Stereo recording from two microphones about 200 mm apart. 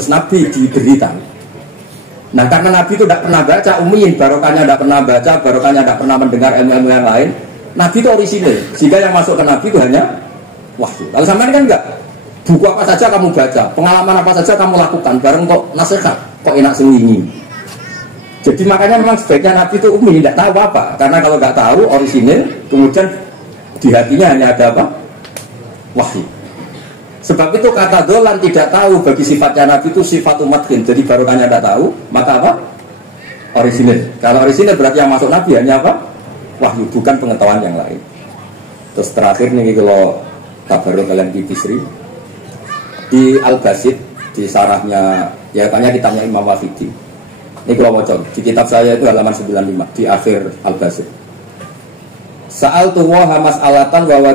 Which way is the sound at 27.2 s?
50° right (ahead or behind).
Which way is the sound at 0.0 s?
50° right (ahead or behind).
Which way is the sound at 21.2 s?
50° right (ahead or behind).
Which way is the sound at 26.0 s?
50° right (ahead or behind).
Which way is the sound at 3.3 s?
50° right (ahead or behind).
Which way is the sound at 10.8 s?
50° right (ahead or behind).